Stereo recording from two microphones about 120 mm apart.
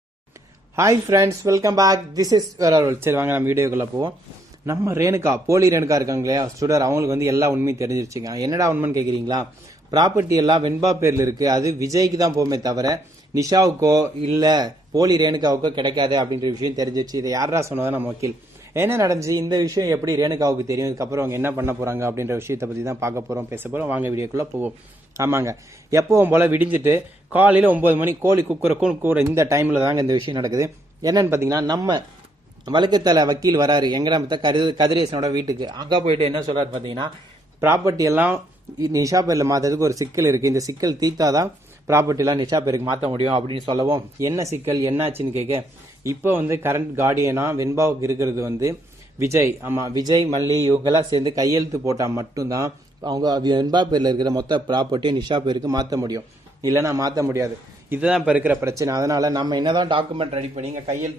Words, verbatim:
Hi friends, welcome back. This is your. சரி வாங்க நம்ம வீடியோக்குள்ள போவோம். நம்ம ரேணுகா போலி ரேணுகா இருக்காங்க இல்லையா ஸ்டூடெண்ட், அவங்களுக்கு வந்து எல்லா உண்மையும் தெரிஞ்சிருச்சுங்க. என்னடா உண்மைன்னு கேட்குறீங்களா? ப்ராப்பர்ட்டி எல்லாம் வெண்பா பேர்ல இருக்கு, அது விஜய்க்கு தான் போமே தவிர நிஷாவுக்கோ இல்ல போலி ரேணுகாவுக்கோ கிடைக்காது அப்படின்ற விஷயம் தெரிஞ்சிச்சு. இதை யாரா சொன்னதா நம்ம வக்கீல். என்ன நடந்துச்சு, இந்த விஷயம் எப்படி ரேணுகாவுக்கு தெரியும், இதுக்கப்புறம் அவங்க என்ன பண்ண போறாங்க அப்படின்ற விஷயத்தை பத்தி தான் பார்க்க போறோம், பேச போறோம். வாங்க வீடியோக்குள்ள போவோம். ஆமாங்க, எப்பவும் போல விடிஞ்சிட்டு காலையில ஒன்பது மணி கோழி குக்குற கூட இந்த டைம்ல தாங்க இந்த விஷயம் நடக்குது. என்னன்னு பாத்தீங்கன்னா, நம்ம வழக்குத்தலை வக்கீல் வராரு எங்க கதிரேசனோட வீட்டுக்கு. அங்க போயிட்டு என்ன சொல்றாரு பாத்தீங்கன்னா, ப்ராப்பர்ட்டி எல்லாம் நிஷா பேர்ல மாத்ததுக்கு ஒரு சிக்கல் இருக்கு, இந்த சிக்கல் தீர்த்தாதான் ப்ராப்பர்ட்டி எல்லாம் நிஷா பேருக்கு மாற்ற முடியும் அப்படின்னு சொல்லவும், என்ன சிக்கல் என்னாச்சுன்னு கேட்க, இப்போ வந்து கரண்ட் கார்டியனா வெண்பாவுக்கு இருக்கிறது வந்து விஜய். ஆமா, விஜய் மல்லி இவங்கெல்லாம் சேர்ந்து கையெழுத்து போட்டா மட்டும்தான் அவங்க வெண்பா பேர்ல இருக்கிற மொத்த ப்ராப்பர்ட்டியை நிஷா பேருக்கு மாற்ற முடியும், இல்லைன்னா மாற்ற முடியாது. இதுதான் இப்ப இருக்கிற பிரச்சனை. அதனால நம்ம என்னதான் டாக்குமெண்ட் ரெடி பண்ணி கையெழுத்து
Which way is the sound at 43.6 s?
40° right (ahead or behind).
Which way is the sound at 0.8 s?
25° right (ahead or behind).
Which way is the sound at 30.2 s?
40° right (ahead or behind).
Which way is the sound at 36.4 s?
40° right (ahead or behind).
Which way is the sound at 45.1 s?
55° right (ahead or behind).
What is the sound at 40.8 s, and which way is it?
Speech, 30° right (ahead or behind).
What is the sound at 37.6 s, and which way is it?
A man's voice, 20° right (ahead or behind).